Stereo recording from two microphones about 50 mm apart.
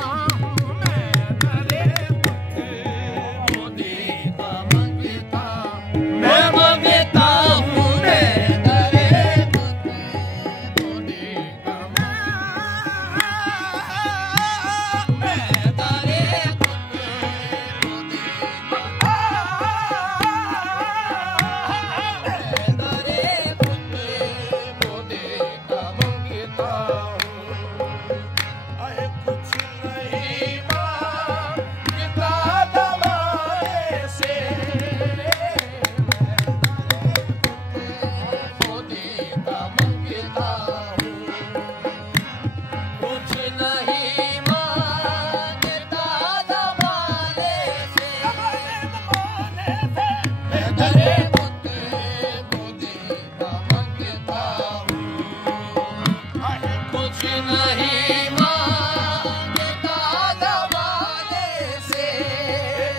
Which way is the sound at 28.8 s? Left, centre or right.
Right.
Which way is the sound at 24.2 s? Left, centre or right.
Right.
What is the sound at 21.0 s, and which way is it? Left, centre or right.
Music, right.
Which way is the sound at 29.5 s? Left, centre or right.
Right.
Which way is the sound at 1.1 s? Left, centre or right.
Left.